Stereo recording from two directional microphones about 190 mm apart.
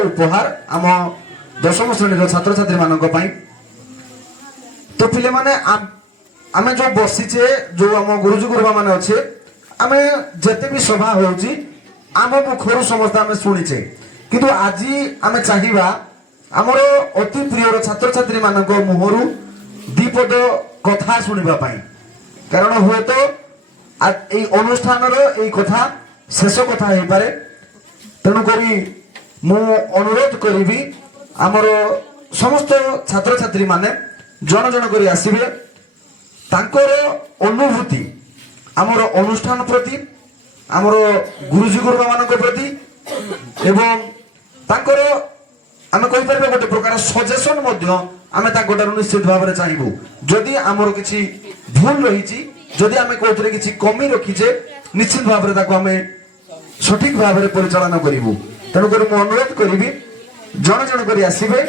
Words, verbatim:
उपहार आम दशम श्रेणी छात्र छात्री मान तो पे मैंने आम जो बसीचे जो आम गुरुजी गुरुबा मान अच्छे आम जिते भी सभा होची आम मुखर समस्त आम शुणीचे किंतु आज आम चाहिए आमर अति प्रिय छात्र छात्री मान मुहर दीपद कथा शुणापी कारण हुए तो ये अनुष्ठान कथा शेष कथा हो पारे तेणुक मु अनुरोध करी आमर समस्त छात्र छात्री माने जन जन करी आसिबे तांकर अनुभूति आमर अनुष्ठान प्रति आमर गुरुजी गुरुबा मान प्रति एवं तांकर आम कहि परबे गोटे प्रकार सजेशन मध्य आमे तांकोटारु निश्चित भाव में चाहिबू जदि आमर किछि भूल रही जदि आमे कोथरे किछि कमी रखीचे निश्चित भाव में ताको आमे सठिक भाव में परिचालन करिवु तेणुक मु अनुरोध करी जन जन करी आसिबे।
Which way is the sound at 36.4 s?
30° left (ahead or behind).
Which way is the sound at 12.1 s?
25° left (ahead or behind).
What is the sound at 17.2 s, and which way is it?
A man's voice, 25° left (ahead or behind).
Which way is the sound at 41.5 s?
30° left (ahead or behind).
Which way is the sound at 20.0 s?
25° left (ahead or behind).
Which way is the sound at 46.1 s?
30° left (ahead or behind).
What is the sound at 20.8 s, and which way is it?
A man's voice, 25° left (ahead or behind).